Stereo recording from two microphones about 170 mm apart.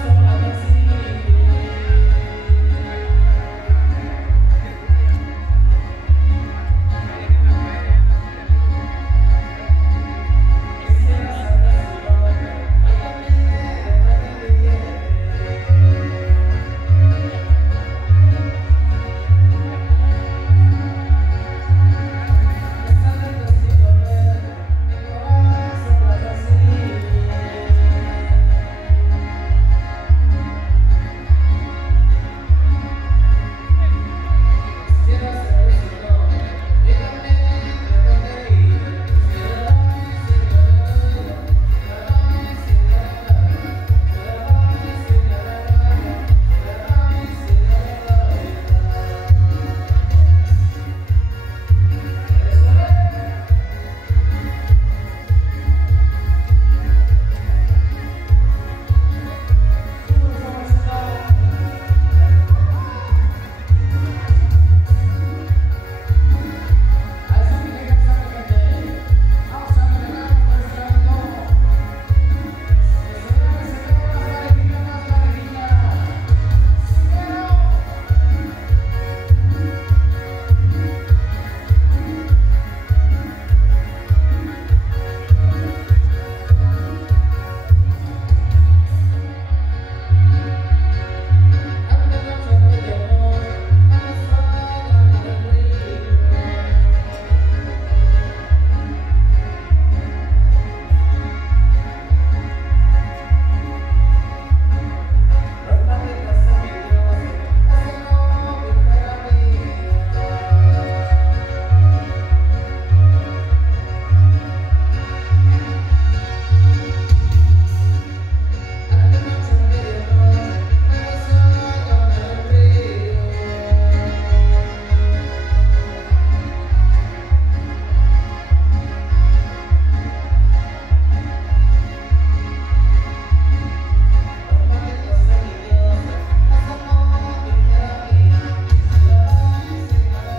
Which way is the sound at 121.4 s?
70° left (ahead or behind).